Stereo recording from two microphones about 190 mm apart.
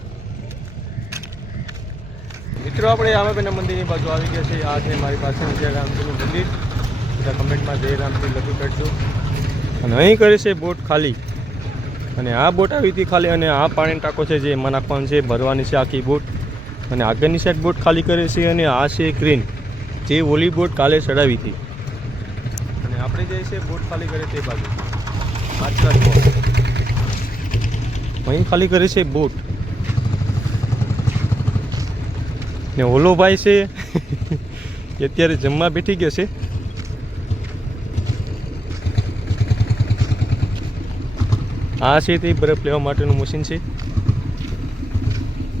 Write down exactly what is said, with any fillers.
મિત્રો આપણે આંબાબેનના મંદિરની બાજુ આવી ગયા છે. આ છે મારી પાસે જય રામજીનું મંદિર. બધા કમેન્ટમાં જય રામજી લખી કાઢજો. અને અહીં કરે છે બોટ ખાલી, અને આ બોટ આવી હતી ખાલી, અને આ પાણી ટાંકો છે જે એમાં નાખવાનું છે, ભરવાની છે આખી બોટ. અને આગળની સાઈડ બોટ ખાલી કરે છે. અને આ છે ક્રેન જે ઓલી બોટ કાલે ચડાવી હતી. અને આપણે જઈએ છીએ બોટ ખાલી કરે તે બાજુ. અહીં ખાલી કરે છે બોટ. ને ઓલો ભાઈ છે એ અત્યારે જમવા બેઠી ગયો છે. આ છે તે બરફ લેવા માટેનું મશીન છે.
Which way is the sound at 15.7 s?
5° right (ahead or behind).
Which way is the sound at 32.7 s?
10° right (ahead or behind).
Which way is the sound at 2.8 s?
Centre (ahead or behind).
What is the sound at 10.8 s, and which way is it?
Speech, 15° right (ahead or behind).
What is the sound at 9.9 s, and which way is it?
Speech, 10° right (ahead or behind).